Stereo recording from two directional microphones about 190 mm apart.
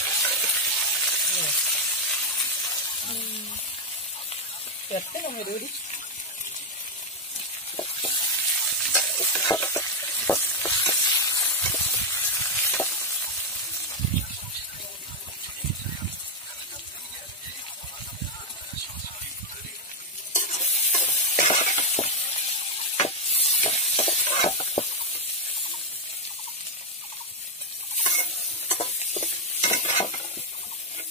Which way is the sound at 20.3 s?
35° left (ahead or behind).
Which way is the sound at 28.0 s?
35° left (ahead or behind).